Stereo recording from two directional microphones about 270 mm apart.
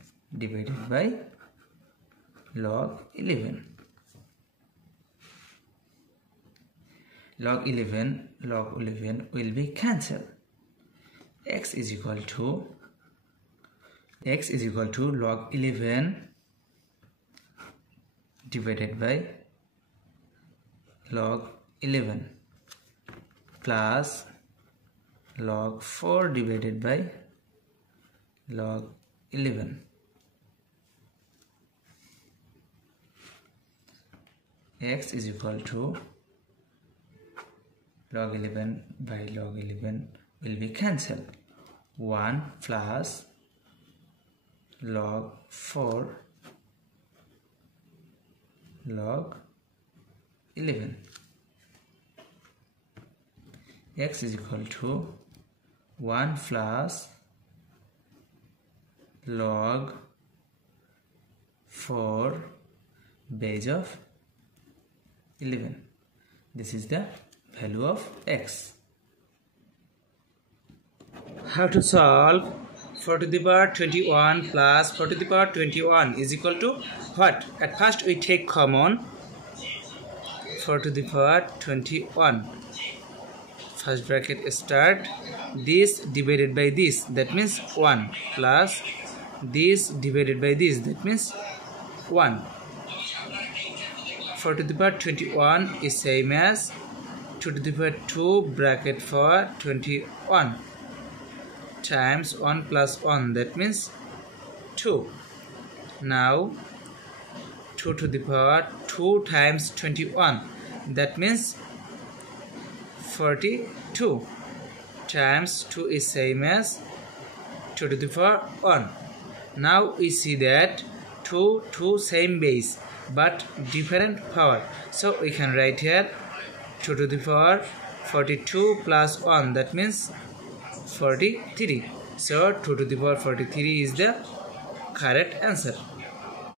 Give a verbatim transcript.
divided by log eleven. Log eleven, log eleven will be cancelled. X is equal to x is equal to log eleven divided by log eleven plus log four divided by log eleven. X is equal to log eleven by log eleven will be cancelled. one plus log four log eleven. X is equal to one plus log four base of eleven. This is the value of x. How to solve four to the power twenty-one plus four to the power twenty-one is equal to what? At first we take common four to the power twenty-one. First bracket start, this divided by this, that means one, plus this divided by this, that means one. four to the power twenty-one is same as two to the power two bracket for twenty-one times one plus one, that means two. Now two to the power two times twenty-one, that means forty-two times two is same as two to the power one. Now we see that two, two same base but different power, so we can write here two to the power forty-two plus one, that means forty-three. So two to the power forty-three is the correct answer.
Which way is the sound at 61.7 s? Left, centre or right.
Right.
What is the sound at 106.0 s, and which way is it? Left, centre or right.
Speech, right.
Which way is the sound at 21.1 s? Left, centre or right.
Right.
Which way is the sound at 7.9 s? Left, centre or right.
Right.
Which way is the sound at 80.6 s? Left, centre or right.
Right.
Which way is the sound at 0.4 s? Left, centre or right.
Right.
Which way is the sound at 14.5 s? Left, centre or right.
Right.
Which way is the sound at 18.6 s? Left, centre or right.
Right.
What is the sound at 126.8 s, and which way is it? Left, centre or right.
Speech, right.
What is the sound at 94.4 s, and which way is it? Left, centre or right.
Speech, right.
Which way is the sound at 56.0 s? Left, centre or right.
Right.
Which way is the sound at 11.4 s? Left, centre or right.
Right.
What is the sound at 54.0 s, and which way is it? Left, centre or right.
Speech, right.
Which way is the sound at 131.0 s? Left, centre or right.
Right.